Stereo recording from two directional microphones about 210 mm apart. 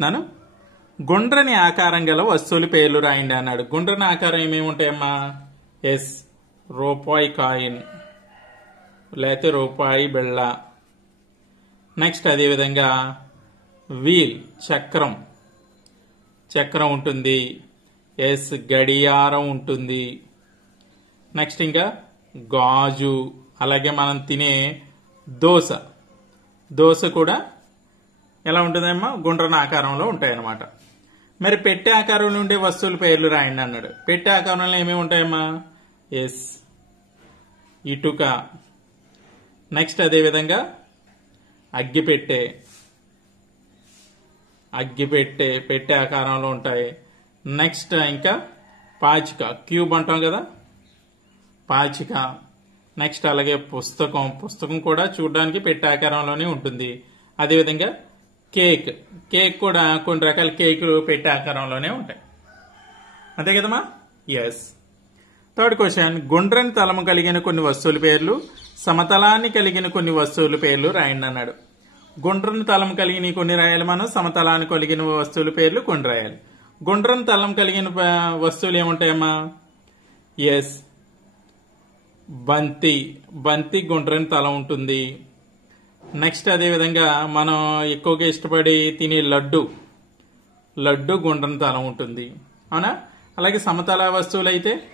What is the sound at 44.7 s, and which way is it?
A man's voice, 25° right (ahead or behind).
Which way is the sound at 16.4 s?
25° right (ahead or behind).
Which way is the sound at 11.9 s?
25° right (ahead or behind).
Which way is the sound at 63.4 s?
15° right (ahead or behind).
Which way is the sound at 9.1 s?
25° right (ahead or behind).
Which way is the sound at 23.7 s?
25° right (ahead or behind).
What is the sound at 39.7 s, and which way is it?
A man's voice, 25° right (ahead or behind).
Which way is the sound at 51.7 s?
20° right (ahead or behind).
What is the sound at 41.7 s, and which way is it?
A man's voice, 20° right (ahead or behind).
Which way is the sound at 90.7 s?
25° right (ahead or behind).